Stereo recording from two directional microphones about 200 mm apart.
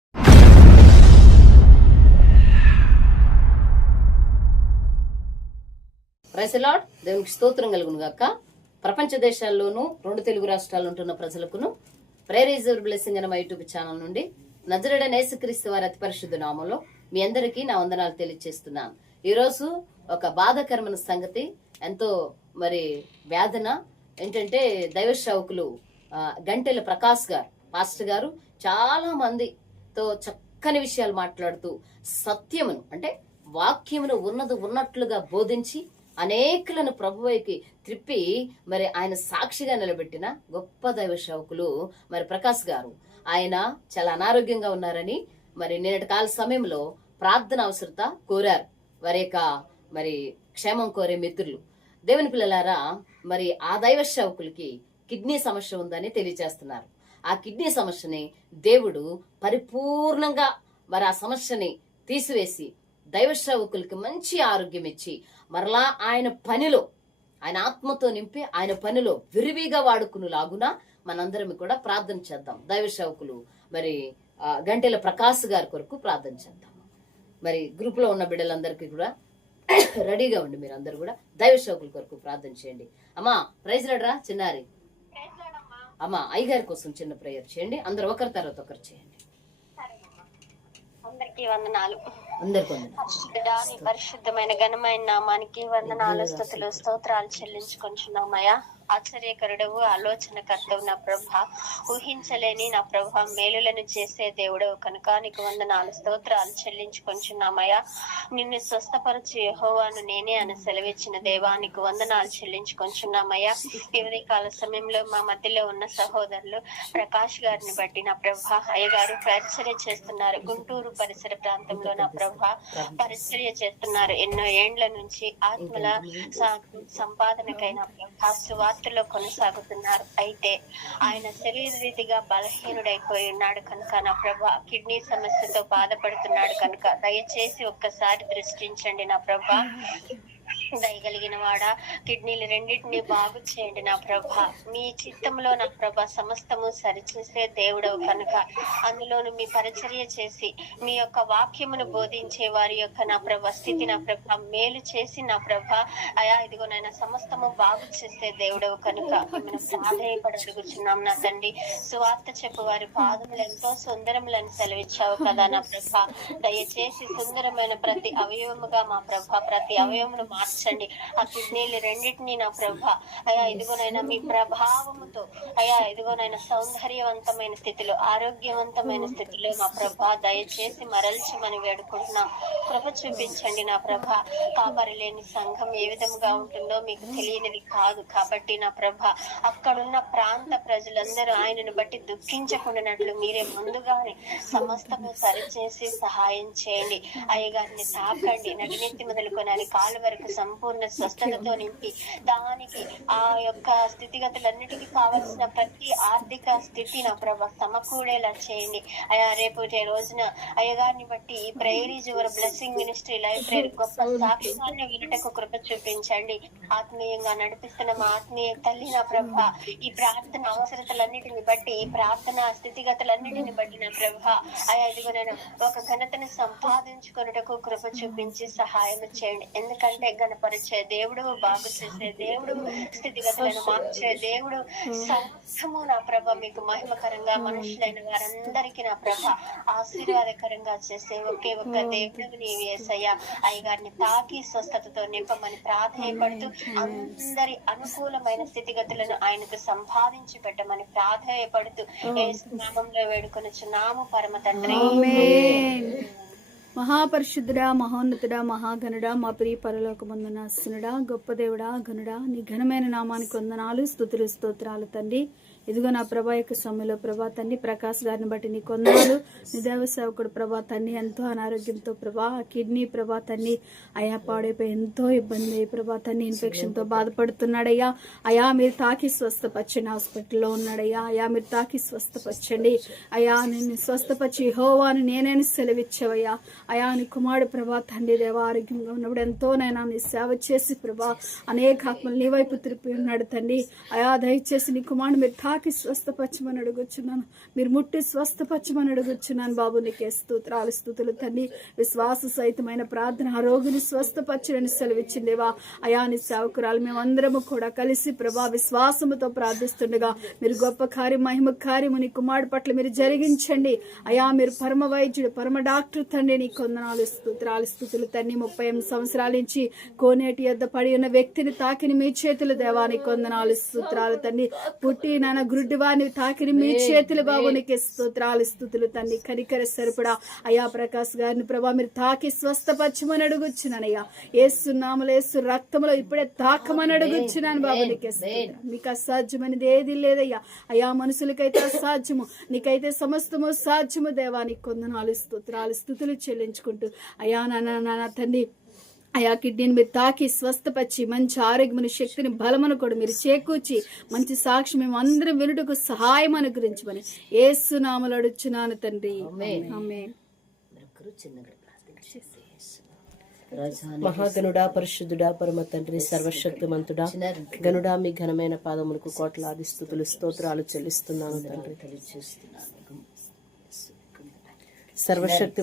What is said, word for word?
Praise the lord. దేవునికి స్తోత్రం కలుగును గాక. ప్రపంచ దేశాల్లోనూ రెండు తెలుగు రాష్ట్రాల్లో ఉంటున్న ప్రజలకును ప్రేరేజర్ బ్లెస్సింగ్ అనే మా యూట్యూబ్ ఛానల్ నుండి నజరేయుడైన యేసుక్రీస్తు వారి అతి పరిశుద్ధ నామములో మీ అందరికీ నా వందనాలు తెలియజేస్తున్నాను. ఈ రోజు ఒక బాధాకరమైన సంగతి, ఎంతో మరి వేదన ఏంటంటే దైవ సేవకులు గంటెల ప్రకాష్ గారు పాస్టర్ గారు చాలా మందితో చక్కని విషయాలు మాట్లాడుతూ సత్యమును అంటే వాక్యమును ఉన్నది ఉన్నట్లుగా బోధించి అనేకులను ప్రభువైకి త్రిప్పి మరి ఆయన సాక్షిగా నిలబెట్టిన గొప్ప దైవ సేవకులు మరి ప్రకాష్ గారు. ఆయన చాలా అనారోగ్యంగా ఉన్నారని మరి నిన్నటి కాల సమయంలో ప్రార్థన అవసరత కోరారు. వారి యొక్క మరి క్షేమం కోరే మిత్రులు. దేవుని పిల్లలారా, మరి ఆ దైవ సేవకులకి కిడ్నీ సమస్య ఉందని తెలియజేస్తున్నారు. ఆ కిడ్నీ సమస్యని దేవుడు పరిపూర్ణంగా మరి ఆ సమస్యని తీసివేసి దైవ సేవకులకి మంచి ఆరోగ్యం ఇచ్చి మరలా ఆయన పనిలో ఆయన ఆత్మతో నింపి ఆయన పనిలో విరివిగా వాడుకును లాగున మనందరం కూడా ప్రార్థన చేద్దాం. దైవ సేవకులు మరి గంటెల ప్రకాష్ గారి కొరకు ప్రార్థన చేద్దాం. మరి గ్రూప్ లో ఉన్న బిడ్డలందరికీ కూడా రెడీగా ఉండి మీరు అందరు కూడా దైవ సేవకుల కొరకు ప్రార్థన చేయండి. అమ్మా ప్రైజ్ రాడ్రా చిన్నారి. అమ్మా అయ్యగారి కోసం చిన్న ప్రేయర్ చేయండి. అందరు ఒకరి తర్వాత ఒకరు చేయండి. అందరికీ వందనాలు. పరిశుద్ధమైన ఘనమైన నామానికి వందనాలు, స్తుతులు, స్తోత్రాలు చెల్లించుకొంచున్నామయ్యా. ఆశ్చర్యకరుడవు, ఆలోచనకర్తవు నా ప్రభ, ఊహించలేని నా ప్రభ, మేలులను చేసే దేవుడవు కనుక నీకు వందనాలు, స్తోత్రాలు చెల్లించుకొంచున్నామయ్యా. నిన్ను స్వస్థపరచు యెహోవాను నేనే అని సెలవిచ్చిన దేవా నీకు వందనాలు చెల్లించుకొంచున్నామయ్యా. ఈ కాల సమయంలో మా మధ్యలో ఉన్న సహోదరులు ప్రకాష్ గారిని బట్టి నా ప్రభ, అయ్యగారు పరిచర్య చేస్తున్నారు. గుంటూరు పరిసర ప్రాంతంలో నా ప్రభ పరిచర్య చేస్తున్నారు. ఎన్నో ఏండ్ల నుంచి ఆత్మల సంపాదనకైనా ప్రభ లో కొనసాగుతున్నారు. అయితే ఆయన శరీర రీతిగా బలహీనుడైపోయి ఉన్నాడు కనుక నా ప్రభ, కిడ్నీ సమస్యతో బాధపడుతున్నాడు కనుక దయచేసి ఒక్కసారి దృష్టించండి నా ప్రభ. దయగలిగిన వాడా, కిడ్నీలు రెండింటినీ బాగు చేయండి నా ప్రభ. మీ చిత్తంలో నా ప్రభ సమస్తము సరిచేసే దేవుడవు కనుక అందులోను మీ పరిచర్య చేసి మీ యొక్క వాక్యమును బోధించే వారి యొక్క నా ప్రభ స్థితి నా ప్రభ మేలు చేసి నా ప్రభ అయా ఇదిగోనైనా సమస్తము బాగు చేసే దేవుడవు కనుక మేము ప్రాధేయపడి అడుగుచున్నాం నా తండ్రి. సువార్త చెప్పు వారి పాదములు ఎంతో సుందరములను సెలవిచ్చావు కదా నా ప్రభ. దయచేసి సుందరమైన ప్రతి అవయవముగా మా ప్రభ ప్రతి అవయవమును మార్చండి. ఆ కిడ్నీలు రెండింటినీ నా ప్రభ అయా ఇదిగోనైనా మీ ప్రభావముతో అయా ఇదిగోనైనా సౌందర్యవంతమైన స్థితిలో ఆరోగ్యవంతమైన స్థితిలో మా ప్రభ దయచేసి మరల్చమని వేడుకుంటున్నాం. ప్రభ చూపించండి నా ప్రభ. కాపరి లేని సంఘం ఏ విధంగా ఉంటుందో మీకు తెలియనిది కాదు కాబట్టి నా ప్రభ అక్కడున్న ప్రాంత ప్రజలందరూ ఆయనను బట్టి దుఃఖించకుండానట్లు మీరే ముందుగానే సమస్తము సరిచేసి సహాయం చేయండి. అయ్యగారిని తాకండి, నడినెత్తి మొదలుకొని కాలు వరకు సంపూర్ణ స్వస్థతతో నింపి దానికి ఆ యొక్క స్థితిగతులన్నిటికీ కావలసిన ప్రతి ఆర్థిక స్థితి నా ప్రభా సమకూడేలా చేయండి. అయ్యా రేపు రోజున అయ్యగారిని బట్టి ఈ prayer is your blessing ministry life prayer గొప్ప సాక్ష్యాన్ని వినటకు కృప చూపించండి. ఆత్మీయంగా నడిపిస్తున్న మా ఆత్మీయ తల్లి నా ప్రభా ఈ ప్రార్థన అవసరతలన్నిటిని బట్టి ఈ ప్రార్థన స్థితిగతులన్నిటిని బట్టి నా ప్రభా అయ్యా ఇదిగో నేను ఒక ఘనతను సంపాదించుకున్నటకు కృప చూపించి సహాయం చేయండి. ఎందుకంటే గణపరిచే దేవుడు, బాగు చేసే దేవుడు, స్థితిగతులను మార్చే దేవుడు, సమస్తము నా ప్రభ మీకు మహిమకరంగా మనుషులైన వారందరికీ నా ప్రభ ఆశీర్వాదకరంగా చేసే ఒకే ఒక్క దేవుడు నీవు యేసయ్యా. అయ్యగారిని తాకి స్వస్థతతో నింపమని ప్రాధేయపడుతూ అందరి అనుకూలమైన స్థితిగతులను ఆయనకు సంపాదించి పెట్టమని ప్రాధేయపడుతూ యేసు నామములో వేడుకొనుచున్నాము పరమ తండ్రి. మహాపరిశుద్ధుడా, మహోన్నతుడా, మహాఘనుడా, మా ప్రియ పరలోకమందున ఆస్తునుడా, గొప్ప దేవుడా, ఘనుడా, నీ ఘనమైన నామానికి వందనాలు, స్తుతులు, స్తోత్రాలు తండ్రి. ఇదిగో నా ప్రభా యొక్క సమయంలో ప్రభా తండ్రి ప్రకాష్ గారిని బట్టి నీ కొందనాలు. నిదేవ సేవకుడు ప్రభా తండ్రి ఎంతో అనారోగ్యంతో ప్రభా కిడ్నీ ప్రభా తండ్రి అయా పాడైపోయి ఎంతో ఇబ్బంది అయ్యి ప్రభా తండ్రి ఇన్ఫెక్షన్ తో బాధపడుతున్నాడయ్యా. అయా మీరు తాకి స్వస్థపరచండి, హాస్పిటల్లో ఉన్నాడయ్యా. అయా మీరు తాకి స్వస్థపరచండి అయా. నేను స్వస్థపరిచి యెహోవాను నేనేని సెలవిచ్చావయ్యా. అయా నీ కుమారుడు ప్రభా తండ్రి దేవ ఆరోగ్యంగా ఉన్నప్పుడు ఎంతో నేను నీ సేవ చేసి ప్రభా అనేక ఆత్మలు నీ వైపు తిరిపి ఉన్నాడు తండ్రి. అయా దయచేసి నీ కుమారుడు మీరు తాకి స్వస్థపరచమని అడుగుచున్నాను, మీరు ముట్టి స్వస్థపరచమని అడుగుచున్నాను బాబు. నీకే స్తోత్రాలు స్తుతులు తండ్రి. విశ్వాస సహితమైన ప్రార్థన ఆ రోగిని స్వస్థపరచని సెలవిచ్చిందేవా. అయా నీ సేవకురాలు మేమందరము కూడా కలిసి ప్రభా విశ్వాసముతో ప్రార్థిస్తుండగా మీరు గొప్ప కార్యం మహిమ కార్యము నీ కుమారుడు పట్ల మీరు జరిగించండి అయా. మీరు పరమ వైద్యుడు, పరమ డాక్టర్ తండ్రి. నీ కొందనాలు స్తోత్రాలు స్తుతులు తండ్రి. ముప్పై ఎనిమిది సంవత్సరాల నుంచి కోనేటి యొద్ద పడి ఉన్న వ్యక్తిని తాకిని మీ చేతులు దేవా. నీ కొందనాలు స్తోత్రాలు తండ్రి. పుట్టి నాన్న గురుడివాని తాకిని మీ చేతులు బాబు. నీకే స్తోత్రాలు స్తుతులు తండ్రి. కనికర సరిపడా అయా ప్రకాష్ గారిని ప్రభా మీరు తాకి స్వస్థపరచమని అడుగుచున్నానయ్యా. యేసు నామములో యేసు రక్తములో ఇప్పుడే తాకమని అడుగుచున్నాను బాబు. నీకే స్తోత్రం. మీకు అసాధ్యమనేది ఏది లేదయ్యా. అయా మనుషులకైతే అసాధ్యము, నీకైతే సమస్తము సాధ్యము దేవా. నీకు కొందనాలు స్తోత్రాలు స్తుతులు చెల్లించుకుంటూ అయా నాన్న నాన్న తండ్రి అయా కిడ్నీని మీరు తాకి స్వస్థపరిచి మంచి ఆరోగ్యమును శక్తిని బలమును కూడా మీరు చేకూర్చి మంచి సాక్షి మేము అందరం వినుటకు సహాయం అనుగ్రహించమని యేసు నామములో అడుగుచున్నాను తండ్రి. ఆమేన్. మహాగణుడా, పరిశుద్ధుడా, పరమ తండ్రి, సర్వశక్తిమంతుడా, గనుడా, మీ ఘనమైన పాదములకు కోట్లాది స్తుతులు స్తోత్రాలు చెల్లిస్తున్నాను తండ్రి. సర్వశక్తి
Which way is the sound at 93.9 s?
25° left (ahead or behind).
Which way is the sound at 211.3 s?
30° right (ahead or behind).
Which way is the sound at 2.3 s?
Centre (ahead or behind).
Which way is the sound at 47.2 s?
5° left (ahead or behind).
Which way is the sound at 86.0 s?
Centre (ahead or behind).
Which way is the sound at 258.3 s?
5° right (ahead or behind).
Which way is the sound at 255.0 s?
5° right (ahead or behind).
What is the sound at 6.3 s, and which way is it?
Speech, centre (ahead or behind).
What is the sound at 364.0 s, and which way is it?
Speech, 35° left (ahead or behind).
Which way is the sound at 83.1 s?
5° left (ahead or behind).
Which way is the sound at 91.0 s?
45° left (ahead or behind).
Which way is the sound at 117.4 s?
40° right (ahead or behind).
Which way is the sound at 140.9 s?
40° right (ahead or behind).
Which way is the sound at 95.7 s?
10° left (ahead or behind).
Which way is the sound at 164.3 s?
30° right (ahead or behind).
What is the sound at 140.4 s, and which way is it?
Whispering, 40° right (ahead or behind).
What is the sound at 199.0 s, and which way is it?
A woman's voice, 35° right (ahead or behind).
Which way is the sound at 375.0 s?
15° left (ahead or behind).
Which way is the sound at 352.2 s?
10° right (ahead or behind).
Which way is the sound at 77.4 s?
Centre (ahead or behind).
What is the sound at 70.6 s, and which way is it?
A woman's voice, 5° left (ahead or behind).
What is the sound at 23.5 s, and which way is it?
Speech, centre (ahead or behind).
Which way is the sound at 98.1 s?
45° right (ahead or behind).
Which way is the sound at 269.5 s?
10° right (ahead or behind).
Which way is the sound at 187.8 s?
35° right (ahead or behind).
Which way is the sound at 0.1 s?
Centre (ahead or behind).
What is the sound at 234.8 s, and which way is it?
A woman's voice, 35° right (ahead or behind).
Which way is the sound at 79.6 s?
Centre (ahead or behind).